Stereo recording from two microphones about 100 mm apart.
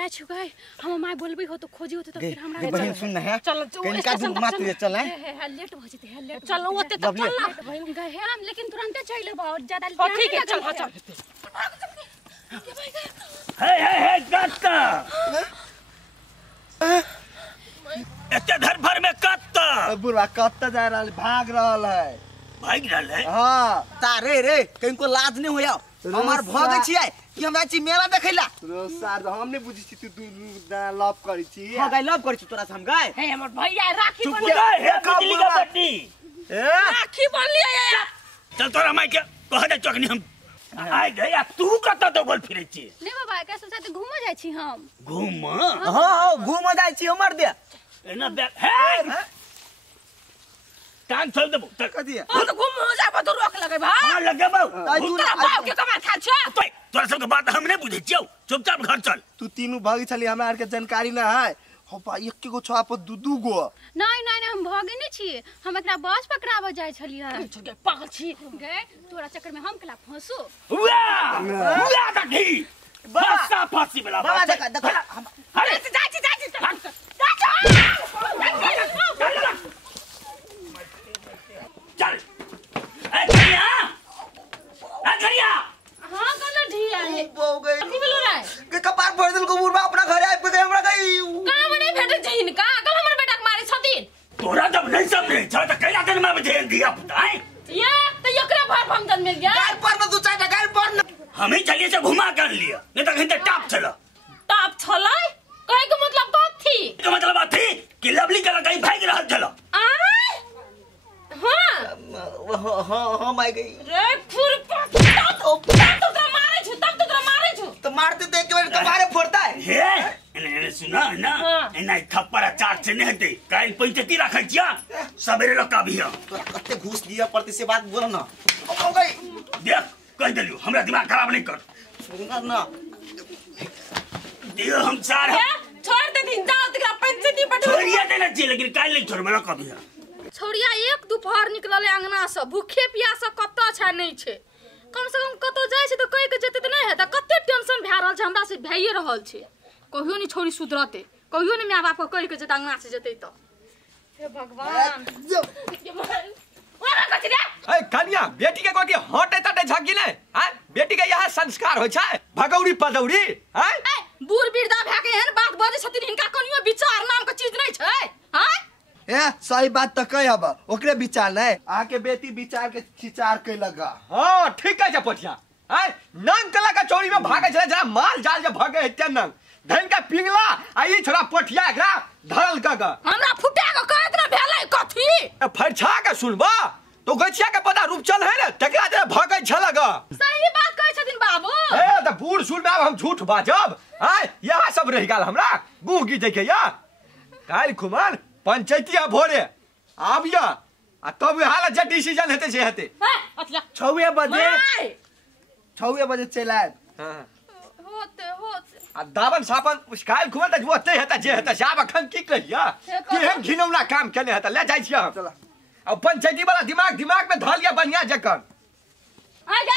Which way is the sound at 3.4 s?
10° right (ahead or behind).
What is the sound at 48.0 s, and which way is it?
A man's voice, 15° left (ahead or behind).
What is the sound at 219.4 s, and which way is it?
Speech, 5° right (ahead or behind).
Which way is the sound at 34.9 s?
15° right (ahead or behind).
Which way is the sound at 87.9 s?
5° right (ahead or behind).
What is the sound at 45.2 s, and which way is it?
A man's voice, 40° left (ahead or behind).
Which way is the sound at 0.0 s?
5° left (ahead or behind).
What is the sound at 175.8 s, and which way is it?
Speech, 10° right (ahead or behind).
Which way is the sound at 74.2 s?
10° right (ahead or behind).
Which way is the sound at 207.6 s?
5° left (ahead or behind).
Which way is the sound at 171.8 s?
15° right (ahead or behind).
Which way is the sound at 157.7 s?
Centre (ahead or behind).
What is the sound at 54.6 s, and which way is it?
A man's voice, 10° right (ahead or behind).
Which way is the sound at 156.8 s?
10° left (ahead or behind).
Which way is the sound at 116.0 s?
15° left (ahead or behind).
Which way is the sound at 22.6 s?
Centre (ahead or behind).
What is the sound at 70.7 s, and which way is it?
Speech, 15° left (ahead or behind).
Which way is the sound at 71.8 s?
15° left (ahead or behind).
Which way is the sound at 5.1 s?
5° right (ahead or behind).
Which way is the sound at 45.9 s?
30° right (ahead or behind).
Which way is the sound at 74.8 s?
15° left (ahead or behind).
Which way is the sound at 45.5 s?
30° left (ahead or behind).